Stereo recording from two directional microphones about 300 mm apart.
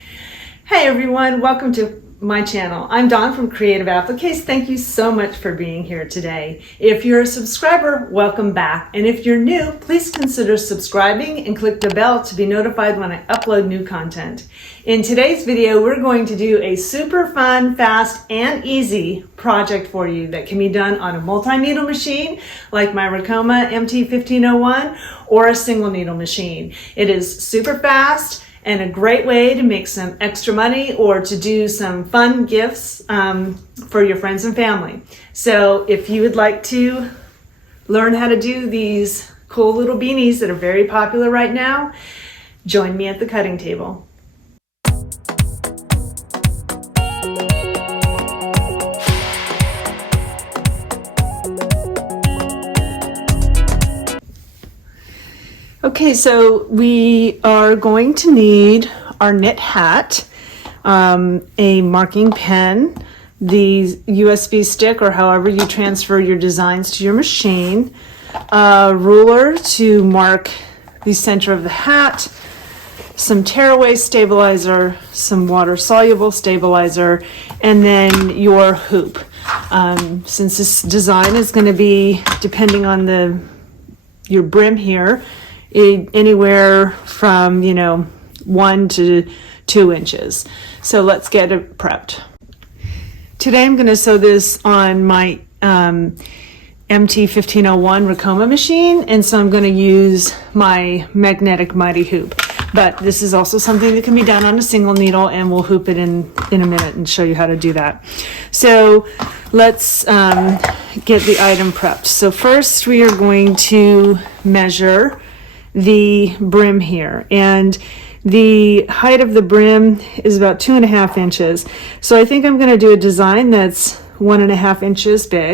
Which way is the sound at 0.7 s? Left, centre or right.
Centre.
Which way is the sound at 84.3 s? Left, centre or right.
Centre.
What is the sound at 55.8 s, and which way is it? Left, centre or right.
Speech, centre.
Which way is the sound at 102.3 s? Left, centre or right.
Centre.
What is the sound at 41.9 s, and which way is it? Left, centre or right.
A woman's voice, centre.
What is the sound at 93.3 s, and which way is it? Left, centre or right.
Speech, centre.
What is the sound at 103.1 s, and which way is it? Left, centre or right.
Speech, right.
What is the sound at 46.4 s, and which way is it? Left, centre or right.
Music, centre.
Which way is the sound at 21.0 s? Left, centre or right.
Centre.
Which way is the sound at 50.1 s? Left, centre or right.
Centre.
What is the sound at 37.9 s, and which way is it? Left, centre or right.
A woman's voice, centre.